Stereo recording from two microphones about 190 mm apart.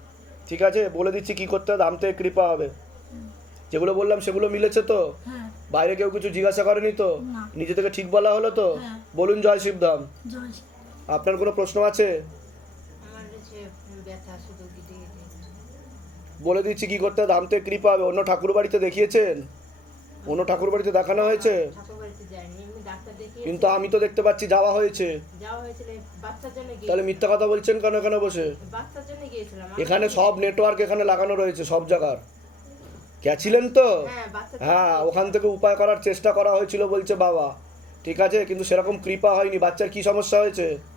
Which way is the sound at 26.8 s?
50° right (ahead or behind).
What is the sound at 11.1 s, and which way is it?
A man's voice, 40° right (ahead or behind).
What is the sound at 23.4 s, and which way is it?
Speech, 45° right (ahead or behind).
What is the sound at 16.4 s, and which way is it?
A man's voice, 40° right (ahead or behind).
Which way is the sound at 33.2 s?
45° right (ahead or behind).